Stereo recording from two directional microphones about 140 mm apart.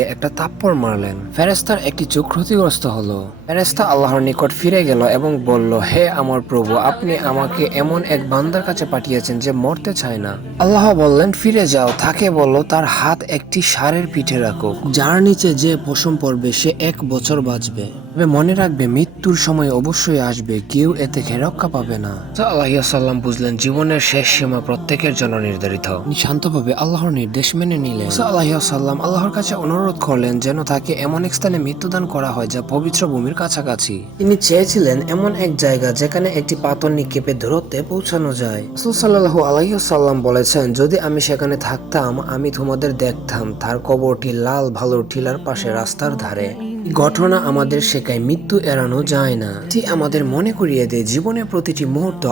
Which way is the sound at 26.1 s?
40° right (ahead or behind).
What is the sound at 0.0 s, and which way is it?
Speech, 25° right (ahead or behind).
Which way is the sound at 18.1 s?
35° right (ahead or behind).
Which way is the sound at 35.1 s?
20° right (ahead or behind).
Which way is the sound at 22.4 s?
25° right (ahead or behind).